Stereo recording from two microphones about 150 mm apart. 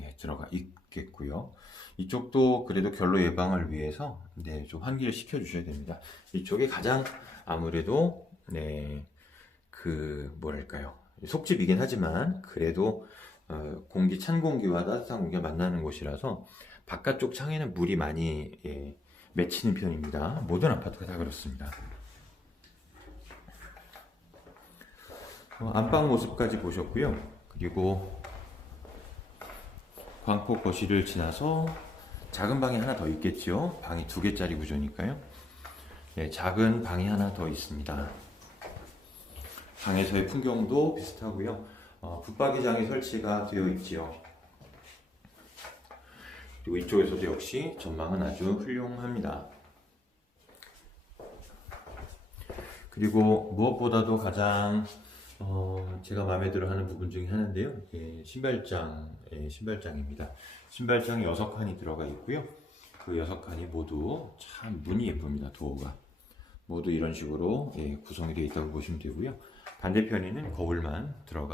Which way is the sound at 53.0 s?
20° left (ahead or behind).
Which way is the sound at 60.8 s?
55° left (ahead or behind).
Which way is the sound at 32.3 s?
20° left (ahead or behind).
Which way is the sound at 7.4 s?
15° left (ahead or behind).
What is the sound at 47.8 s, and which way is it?
Speech, 5° right (ahead or behind).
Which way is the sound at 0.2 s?
30° left (ahead or behind).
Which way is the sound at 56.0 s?
30° left (ahead or behind).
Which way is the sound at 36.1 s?
Centre (ahead or behind).